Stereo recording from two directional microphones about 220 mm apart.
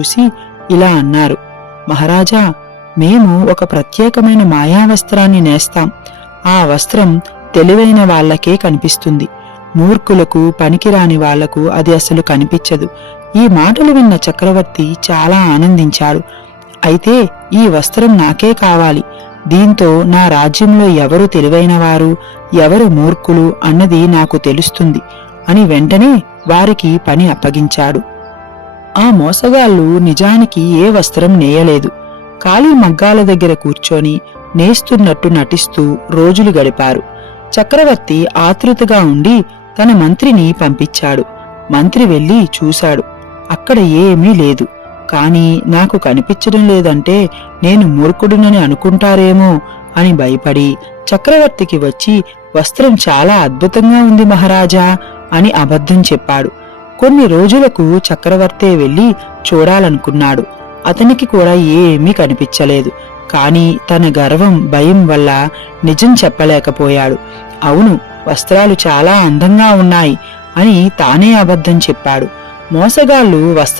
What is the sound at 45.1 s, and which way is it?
Speech, 35° left (ahead or behind).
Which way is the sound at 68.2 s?
35° left (ahead or behind).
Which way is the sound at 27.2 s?
30° left (ahead or behind).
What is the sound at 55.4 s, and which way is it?
Speech, 35° left (ahead or behind).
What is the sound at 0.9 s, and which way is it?
Speech, 35° left (ahead or behind).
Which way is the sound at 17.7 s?
35° left (ahead or behind).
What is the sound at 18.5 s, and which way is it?
Speech, 30° left (ahead or behind).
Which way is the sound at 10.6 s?
40° left (ahead or behind).